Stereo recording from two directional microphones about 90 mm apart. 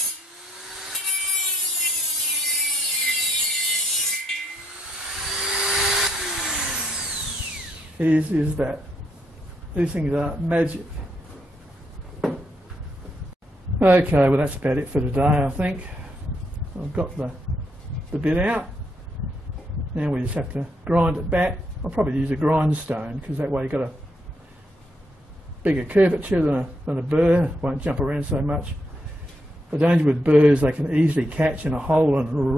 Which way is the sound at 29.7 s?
15° right (ahead or behind).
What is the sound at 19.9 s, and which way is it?
Speech, 15° right (ahead or behind).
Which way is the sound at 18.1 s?
15° right (ahead or behind).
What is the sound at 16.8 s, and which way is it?
Speech, 15° right (ahead or behind).